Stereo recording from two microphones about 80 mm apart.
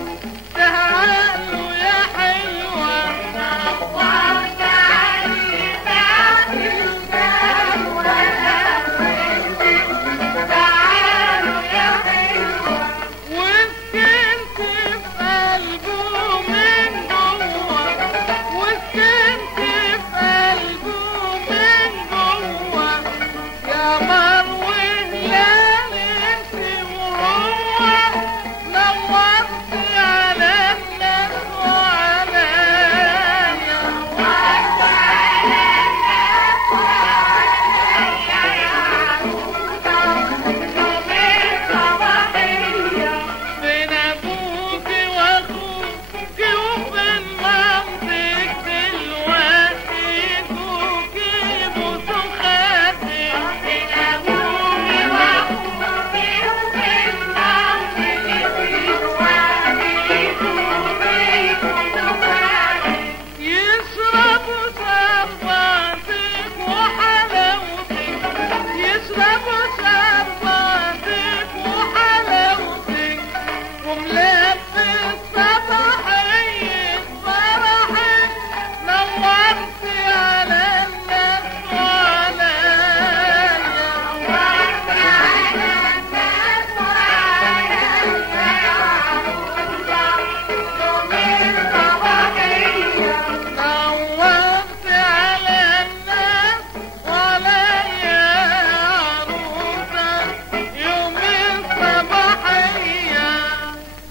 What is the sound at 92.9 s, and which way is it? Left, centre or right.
Music, left.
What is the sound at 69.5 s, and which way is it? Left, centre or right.
Music, left.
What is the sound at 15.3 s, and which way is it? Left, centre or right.
Music, left.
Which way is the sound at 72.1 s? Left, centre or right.
Left.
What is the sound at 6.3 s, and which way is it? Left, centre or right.
Music, left.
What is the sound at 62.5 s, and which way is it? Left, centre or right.
Music, centre.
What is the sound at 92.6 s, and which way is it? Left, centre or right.
Music, centre.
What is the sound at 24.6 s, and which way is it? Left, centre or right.
Music, left.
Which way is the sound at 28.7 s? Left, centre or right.
Left.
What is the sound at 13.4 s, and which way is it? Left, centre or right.
Music, left.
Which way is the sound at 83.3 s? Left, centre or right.
Left.